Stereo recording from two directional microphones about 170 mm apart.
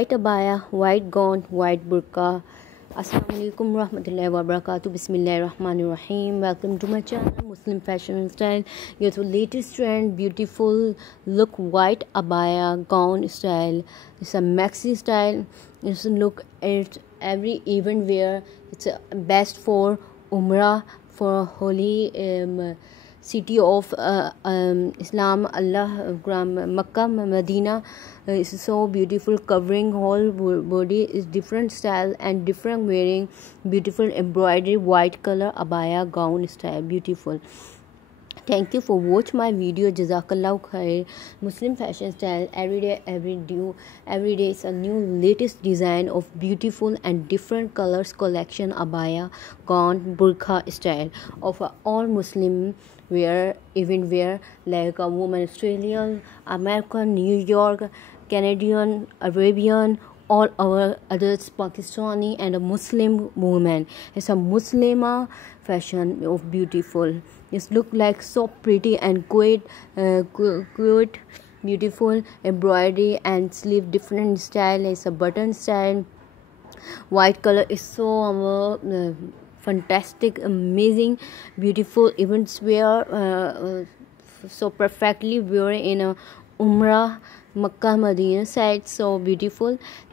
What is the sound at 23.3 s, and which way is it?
A woman's voice, 20° left (ahead or behind).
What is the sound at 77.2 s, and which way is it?
A woman's voice, 15° left (ahead or behind).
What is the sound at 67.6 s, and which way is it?
A woman's voice, 20° left (ahead or behind).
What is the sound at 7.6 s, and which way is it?
A woman's voice, 20° left (ahead or behind).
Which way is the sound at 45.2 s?
15° left (ahead or behind).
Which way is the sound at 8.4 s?
35° left (ahead or behind).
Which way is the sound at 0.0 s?
20° left (ahead or behind).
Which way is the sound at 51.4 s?
10° left (ahead or behind).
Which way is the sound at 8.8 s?
15° left (ahead or behind).